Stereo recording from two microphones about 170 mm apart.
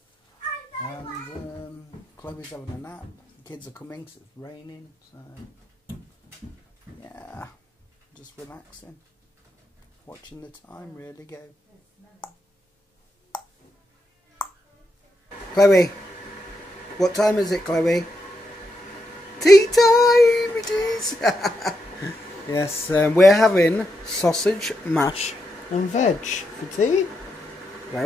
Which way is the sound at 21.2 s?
Centre (ahead or behind).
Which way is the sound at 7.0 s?
10° left (ahead or behind).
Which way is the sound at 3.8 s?
15° left (ahead or behind).